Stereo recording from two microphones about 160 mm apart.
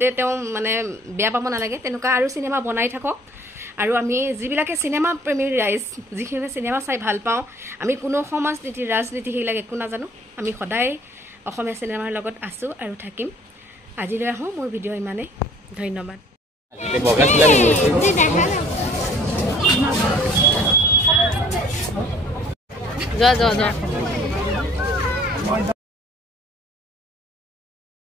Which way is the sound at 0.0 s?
15° right (ahead or behind).